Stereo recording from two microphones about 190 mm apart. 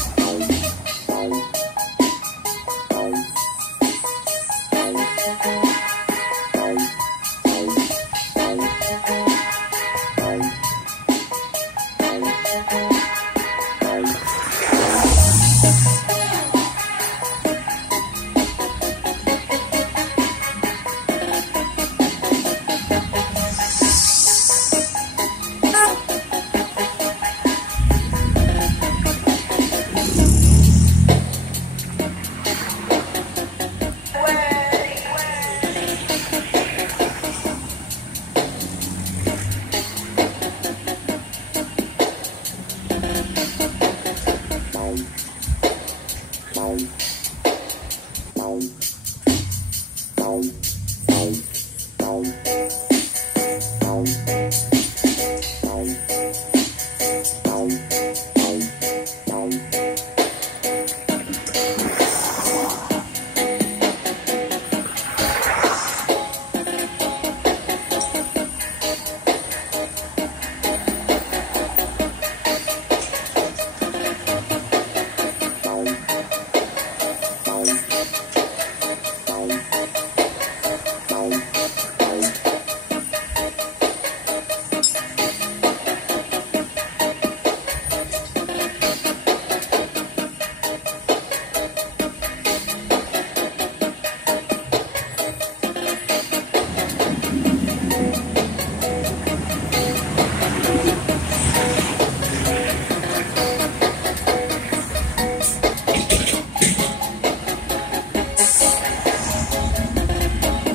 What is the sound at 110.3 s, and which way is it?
Music, 45° right (ahead or behind).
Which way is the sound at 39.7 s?
45° right (ahead or behind).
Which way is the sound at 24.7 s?
45° right (ahead or behind).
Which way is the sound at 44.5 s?
45° right (ahead or behind).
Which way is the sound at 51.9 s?
40° right (ahead or behind).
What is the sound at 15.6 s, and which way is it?
Music, 45° right (ahead or behind).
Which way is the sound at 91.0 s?
45° right (ahead or behind).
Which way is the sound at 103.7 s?
50° right (ahead or behind).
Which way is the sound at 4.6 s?
40° right (ahead or behind).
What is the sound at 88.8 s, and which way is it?
Music, 45° right (ahead or behind).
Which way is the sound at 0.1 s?
40° right (ahead or behind).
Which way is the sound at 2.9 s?
40° right (ahead or behind).